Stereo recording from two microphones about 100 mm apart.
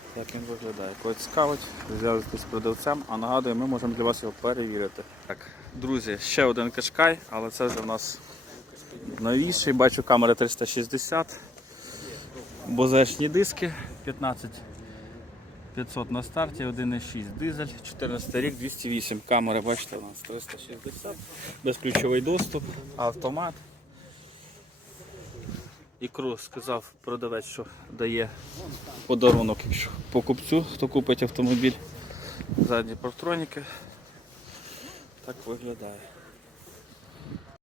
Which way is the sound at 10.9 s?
30° right (ahead or behind).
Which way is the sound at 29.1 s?
75° right (ahead or behind).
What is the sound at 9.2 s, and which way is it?
Speech, 35° right (ahead or behind).